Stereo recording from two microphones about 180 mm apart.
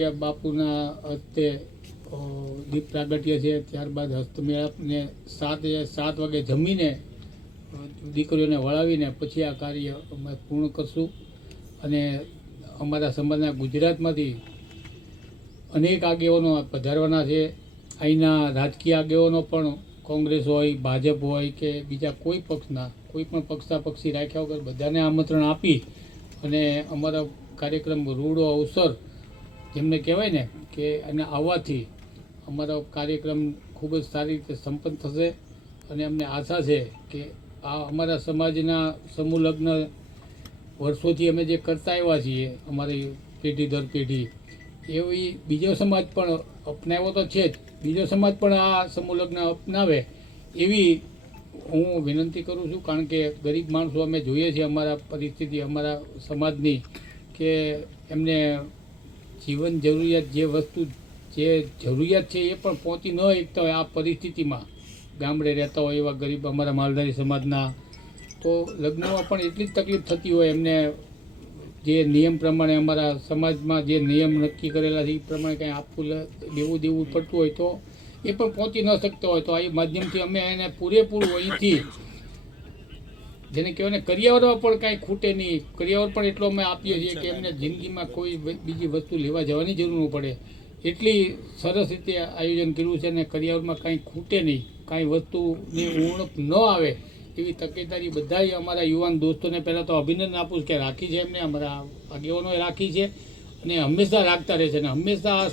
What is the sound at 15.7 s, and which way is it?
Speech, 30° left (ahead or behind).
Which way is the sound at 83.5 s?
30° left (ahead or behind).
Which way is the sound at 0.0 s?
30° left (ahead or behind).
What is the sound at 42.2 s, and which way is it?
A man's voice, 30° left (ahead or behind).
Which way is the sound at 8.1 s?
25° left (ahead or behind).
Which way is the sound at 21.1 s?
30° left (ahead or behind).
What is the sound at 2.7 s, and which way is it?
Speech, 30° left (ahead or behind).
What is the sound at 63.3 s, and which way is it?
A man's voice, 30° left (ahead or behind).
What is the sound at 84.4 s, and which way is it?
Speech, 30° left (ahead or behind).